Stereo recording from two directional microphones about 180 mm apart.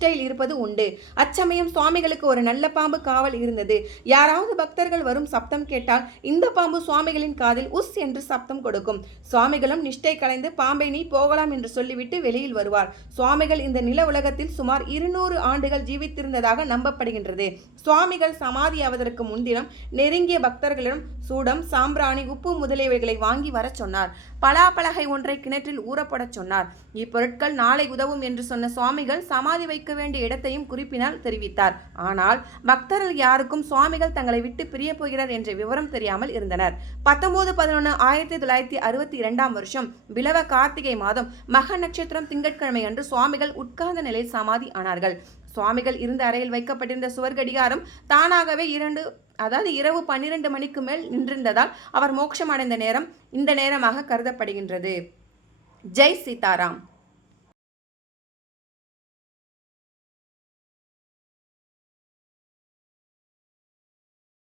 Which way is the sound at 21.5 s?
20° right (ahead or behind).